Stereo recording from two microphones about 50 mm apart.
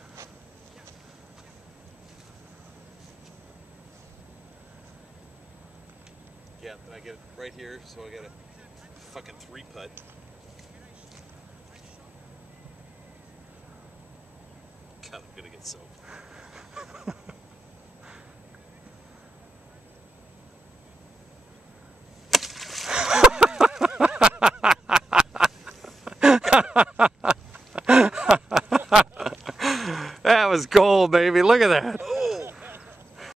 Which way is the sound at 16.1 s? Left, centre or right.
Centre.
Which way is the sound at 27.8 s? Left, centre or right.
Centre.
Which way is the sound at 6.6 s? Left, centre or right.
Centre.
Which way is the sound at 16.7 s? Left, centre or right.
Centre.